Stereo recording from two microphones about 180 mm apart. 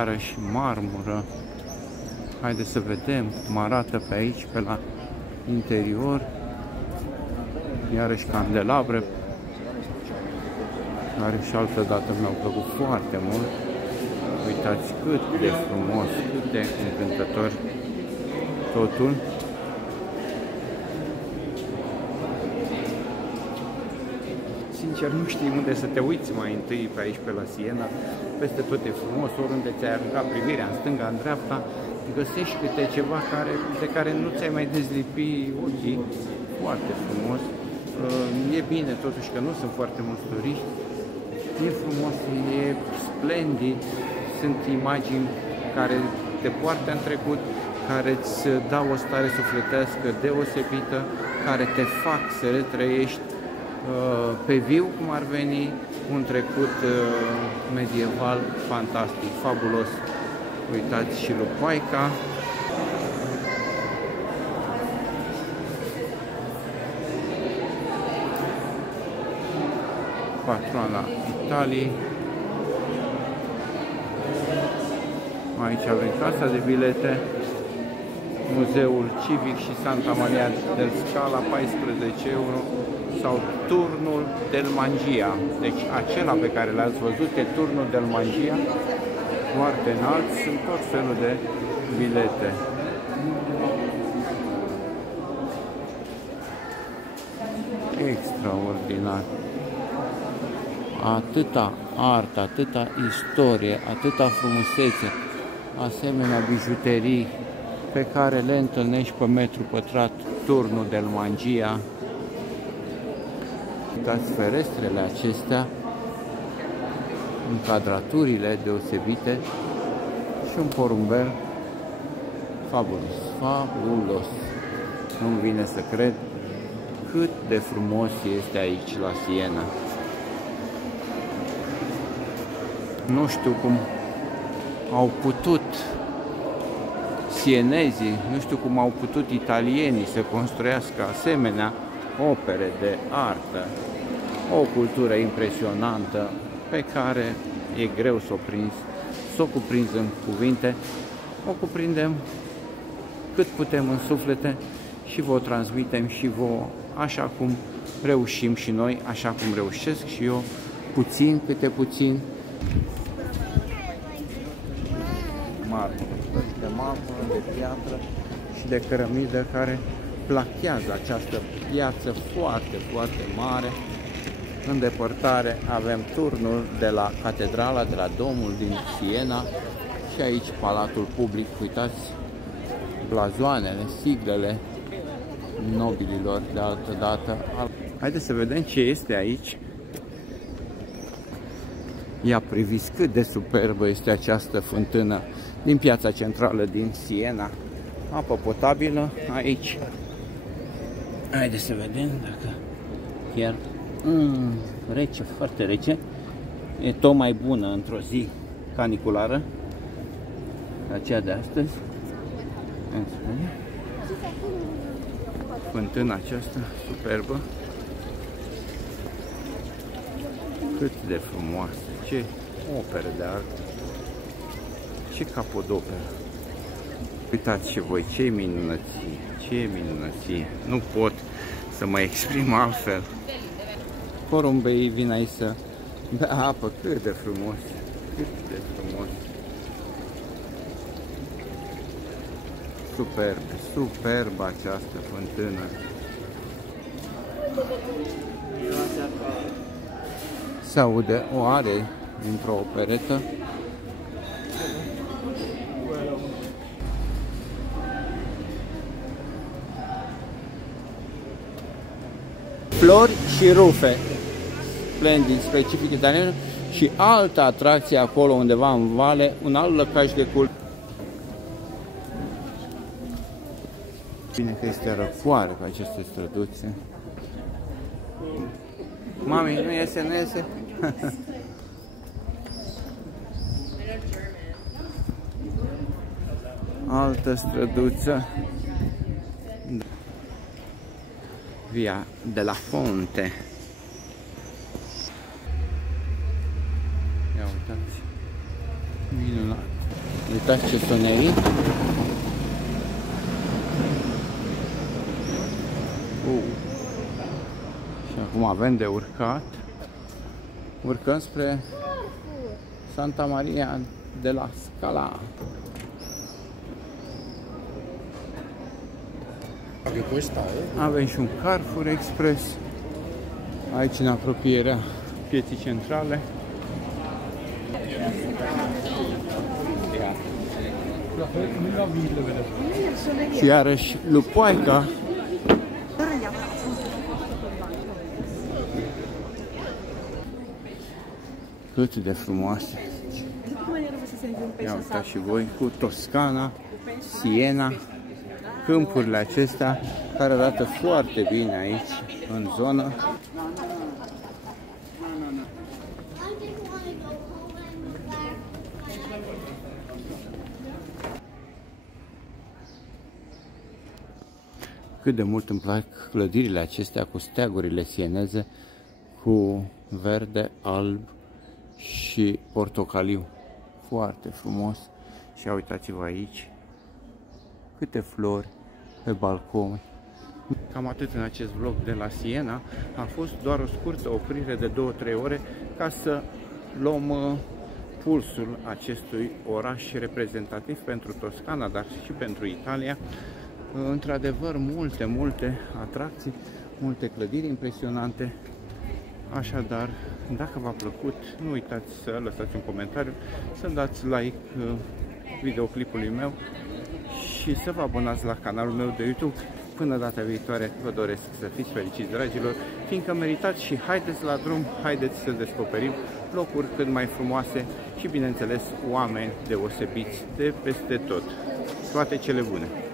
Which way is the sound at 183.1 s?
20° left (ahead or behind).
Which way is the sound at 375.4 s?
10° left (ahead or behind).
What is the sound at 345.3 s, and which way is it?
A man's voice, 20° left (ahead or behind).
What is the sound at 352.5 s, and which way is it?
Speech, 25° left (ahead or behind).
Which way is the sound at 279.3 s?
10° left (ahead or behind).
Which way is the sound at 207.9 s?
15° left (ahead or behind).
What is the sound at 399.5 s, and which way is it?
Speech, 5° left (ahead or behind).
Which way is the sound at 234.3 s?
30° left (ahead or behind).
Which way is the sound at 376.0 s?
10° left (ahead or behind).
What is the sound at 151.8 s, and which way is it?
Speech, 5° left (ahead or behind).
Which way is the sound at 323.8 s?
20° left (ahead or behind).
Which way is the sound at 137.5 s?
Centre (ahead or behind).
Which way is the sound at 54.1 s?
5° left (ahead or behind).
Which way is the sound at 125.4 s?
10° left (ahead or behind).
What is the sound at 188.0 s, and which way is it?
Speech, 15° left (ahead or behind).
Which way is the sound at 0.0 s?
5° left (ahead or behind).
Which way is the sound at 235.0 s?
25° left (ahead or behind).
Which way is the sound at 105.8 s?
25° left (ahead or behind).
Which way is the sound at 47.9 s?
Centre (ahead or behind).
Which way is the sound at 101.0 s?
25° left (ahead or behind).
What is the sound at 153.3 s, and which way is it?
A man's voice, 10° left (ahead or behind).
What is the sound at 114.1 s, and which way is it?
A man's voice, 20° left (ahead or behind).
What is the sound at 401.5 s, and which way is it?
Speech, 5° left (ahead or behind).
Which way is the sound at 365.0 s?
10° left (ahead or behind).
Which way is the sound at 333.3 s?
25° left (ahead or behind).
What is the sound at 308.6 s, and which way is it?
A man's voice, 10° left (ahead or behind).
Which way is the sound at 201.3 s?
60° left (ahead or behind).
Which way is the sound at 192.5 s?
15° left (ahead or behind).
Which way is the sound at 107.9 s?
20° right (ahead or behind).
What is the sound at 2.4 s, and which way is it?
Speech, 10° left (ahead or behind).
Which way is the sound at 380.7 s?
Centre (ahead or behind).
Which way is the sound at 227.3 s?
10° left (ahead or behind).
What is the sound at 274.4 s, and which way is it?
Speech, 15° left (ahead or behind).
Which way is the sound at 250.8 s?
20° left (ahead or behind).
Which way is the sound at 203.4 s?
30° left (ahead or behind).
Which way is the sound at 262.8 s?
20° left (ahead or behind).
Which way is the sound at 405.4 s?
5° left (ahead or behind).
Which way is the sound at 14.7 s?
10° left (ahead or behind).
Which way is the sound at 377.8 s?
15° left (ahead or behind).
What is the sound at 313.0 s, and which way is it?
A man's voice, 25° left (ahead or behind).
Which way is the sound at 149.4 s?
10° left (ahead or behind).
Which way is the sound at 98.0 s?
15° left (ahead or behind).